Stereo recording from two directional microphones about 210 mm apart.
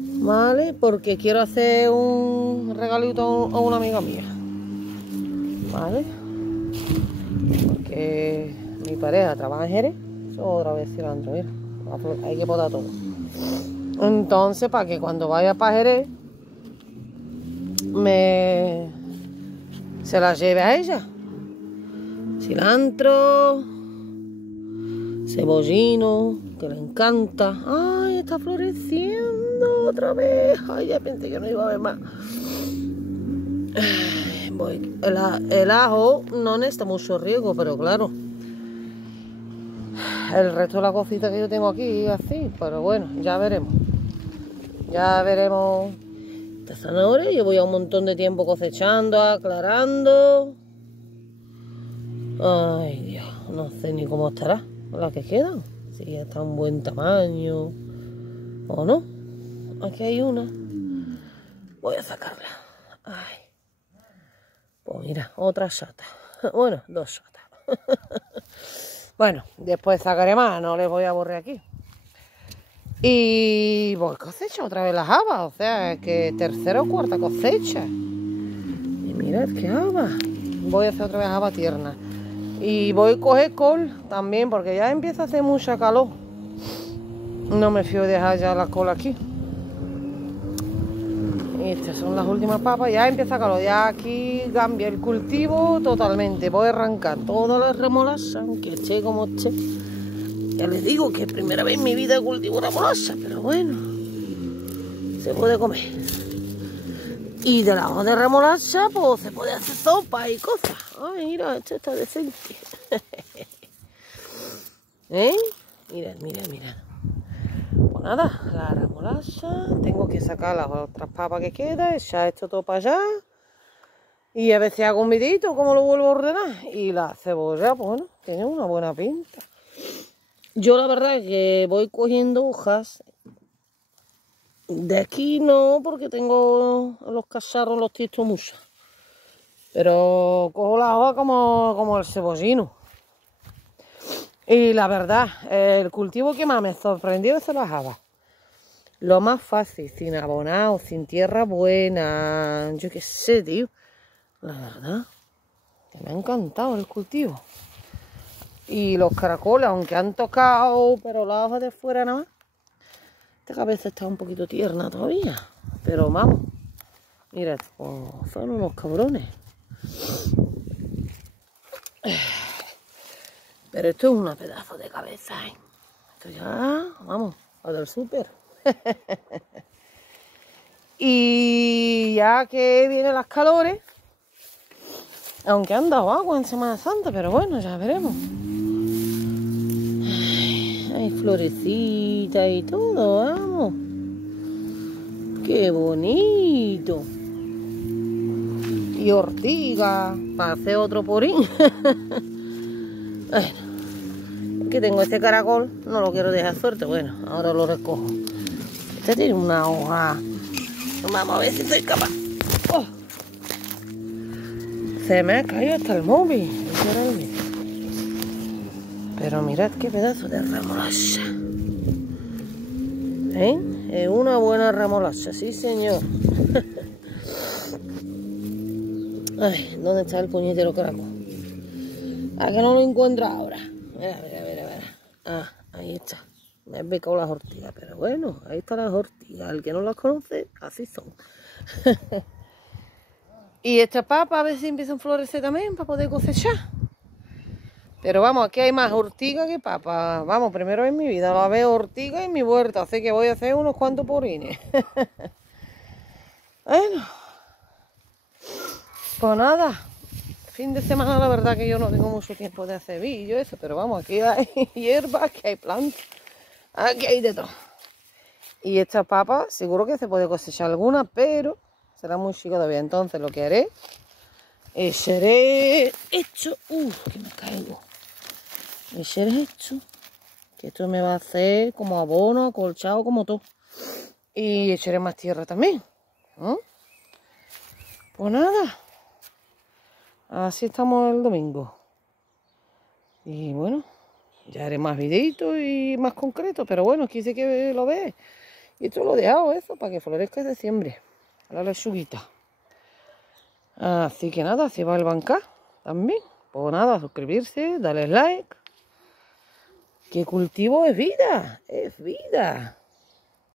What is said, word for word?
Vale, porque quiero hacer un regalito a una amiga mía. Vale. Porque mi pareja trabaja en Jerez. Eso otra vez cilantro, mira. Hay que botar todo. Entonces, para que cuando vaya para Jerez, me se la lleve a ella. Cilantro, cebollino, que le encanta. ¡Ay, está floreciendo otra vez! ¡Ay, ya pensé que no iba a ver más! Voy. El, el ajo no necesita mucho riego, pero claro, el resto de la cosita que yo tengo aquí así, pero bueno, ya veremos. Ya veremos. Esta zanahoria llevo ya un montón de tiempo cosechando, aclarando. Ay, Dios, no sé ni cómo estará las que quedan. Si ya está un buen tamaño o no. Aquí hay una. Voy a sacarla. Ay. Pues mira, otra chata. Bueno, dos chatas. Bueno, después sacaré más, no les voy a aburrir aquí. Y voy a cosechar otra vez las habas, o sea, es que tercera o cuarta cosecha. Y mirad qué habas. Voy a hacer otra vez habas tiernas. Y voy a coger col también, porque ya empieza a hacer mucha calor. No me fío de dejar ya la col aquí. Y estas son las últimas papas. Ya empieza calor, ya aquí cambia el cultivo totalmente. Voy a arrancar todas las remolachas, que esté como esté. Ya les digo que es primera vez en mi vida cultivo remolacha, pero bueno, se puede comer. Y de la hoja de remolacha, pues se puede hacer sopa y cosas. Ay, mira, esto está decente. ¿Eh? Mirad, mirad, mirad. Pues nada, la remolacha. Tengo que sacar las otras papas que quedan, echar esto todo para allá. Y a ver si hago un videito, cómo lo vuelvo a ordenar. Y la cebolla, pues bueno, tiene una buena pinta. Yo la verdad es que voy cogiendo hojas. De aquí no, porque tengo los cacharros, los tisto mucho. Pero cojo la hoja como, como el cebollino. Y la verdad, el cultivo que más me sorprendió es las habas. Lo más fácil, sin abonado, sin tierra buena. Yo qué sé, tío. La verdad, que me ha encantado el cultivo. Y los caracoles, aunque han tocado, pero la hoja de fuera nada más. Esta cabeza está un poquito tierna todavía, pero vamos, mirad, oh, son unos cabrones. Pero esto es una pedazo de cabeza, ¿eh? Esto ya, vamos, a del súper. Y ya que vienen las calores, aunque han dado agua en Semana Santa, pero bueno, ya veremos. Hay florecitas y todo, vamos. Qué bonito. Y ortiga, para hacer otro porín. Bueno, que tengo este caracol, no lo quiero dejar suelto. Bueno, ahora lo recojo. Este tiene una hoja. Vamos a ver si soy capaz. Oh. Se me ha caído hasta el móvil. Pero mirad qué pedazo de remolacha. ¿Eh? Es una buena remolacha, sí señor. Ay, ¿dónde está el puñetero caracol? ¿A que no lo encuentro ahora? Mira, mira, mira, mira. Ah, ahí está. Me he picado las ortigas, pero bueno, ahí están las ortigas. El que no las conoce, así son. Y esta papa, a ver si empiezan a florecer también para poder cosechar. Pero vamos, aquí hay más ortiga que papa. Vamos, primero en mi vida la veo ortiga en mi huerta, así que voy a hacer unos cuantos porines. Bueno, pues nada. Fin de semana, la verdad que yo no tengo mucho tiempo de hacer vídeos, eso, pero vamos, aquí hay hierbas, aquí hay plantas, aquí hay de todo. Y esta papa, seguro que se puede cosechar alguna, pero será muy chica todavía. Entonces lo que haré, echaré esto, uff, que me caigo. Echaré esto, que esto me va a hacer como abono, acolchado, como todo. Y echaré más tierra también. ¿Mm? Pues nada. Así estamos el domingo. Y bueno, ya haré más videitos y más concretos. Pero bueno, quise que lo veáis. Y esto lo he dejado eso para que florezca de diciembre. La lechuguita. Así que nada, se va el bancar también. Pues nada, suscribirse, darle like. Que cultivo es vida. Es vida.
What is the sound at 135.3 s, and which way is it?
Speech, 30° left (ahead or behind).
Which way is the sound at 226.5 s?
20° left (ahead or behind).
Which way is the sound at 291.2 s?
10° left (ahead or behind).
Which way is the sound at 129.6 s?
30° left (ahead or behind).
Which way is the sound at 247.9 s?
Centre (ahead or behind).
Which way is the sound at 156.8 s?
10° left (ahead or behind).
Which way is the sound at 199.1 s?
15° left (ahead or behind).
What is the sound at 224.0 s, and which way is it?
Speech, 10° left (ahead or behind).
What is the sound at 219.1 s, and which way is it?
Speech, 5° left (ahead or behind).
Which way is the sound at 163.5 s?
20° left (ahead or behind).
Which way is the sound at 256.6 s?
Centre (ahead or behind).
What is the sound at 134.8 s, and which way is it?
Speech, 15° left (ahead or behind).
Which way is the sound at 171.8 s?
20° left (ahead or behind).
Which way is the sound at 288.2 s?
5° left (ahead or behind).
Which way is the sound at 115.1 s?
10° left (ahead or behind).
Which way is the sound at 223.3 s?
10° left (ahead or behind).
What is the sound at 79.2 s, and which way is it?
A woman's voice, 10° left (ahead or behind).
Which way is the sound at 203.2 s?
15° left (ahead or behind).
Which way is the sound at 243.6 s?
5° left (ahead or behind).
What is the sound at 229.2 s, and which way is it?
Speech, 20° left (ahead or behind).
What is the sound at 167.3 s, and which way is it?
Speech, 10° left (ahead or behind).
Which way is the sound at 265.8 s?
30° right (ahead or behind).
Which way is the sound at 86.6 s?
Centre (ahead or behind).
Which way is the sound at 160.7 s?
20° left (ahead or behind).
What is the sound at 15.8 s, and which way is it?
Speech, 25° left (ahead or behind).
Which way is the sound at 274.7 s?
10° left (ahead or behind).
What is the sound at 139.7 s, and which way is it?
Speech, 25° left (ahead or behind).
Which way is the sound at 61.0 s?
20° left (ahead or behind).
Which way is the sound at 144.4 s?
25° left (ahead or behind).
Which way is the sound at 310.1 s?
15° left (ahead or behind).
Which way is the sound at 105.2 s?
10° left (ahead or behind).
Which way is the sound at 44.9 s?
5° left (ahead or behind).